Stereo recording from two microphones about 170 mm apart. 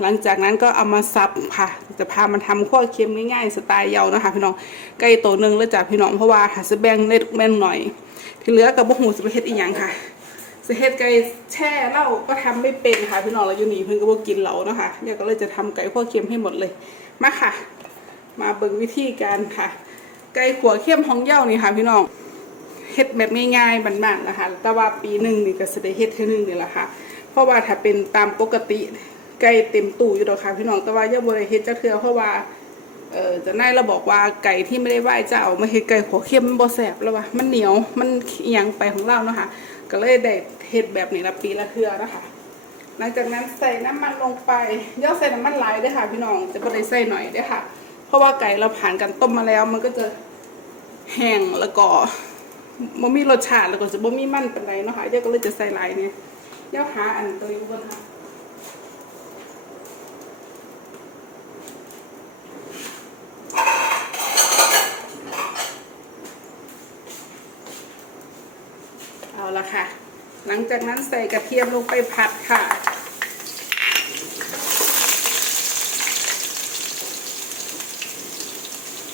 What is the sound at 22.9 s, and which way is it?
A woman's voice, 70° left (ahead or behind).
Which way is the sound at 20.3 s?
70° left (ahead or behind).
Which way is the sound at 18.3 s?
45° left (ahead or behind).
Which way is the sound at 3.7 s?
55° left (ahead or behind).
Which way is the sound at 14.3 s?
40° left (ahead or behind).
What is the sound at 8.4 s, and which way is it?
A woman's voice, 75° left (ahead or behind).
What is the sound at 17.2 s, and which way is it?
A woman's voice, 60° left (ahead or behind).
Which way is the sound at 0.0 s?
45° left (ahead or behind).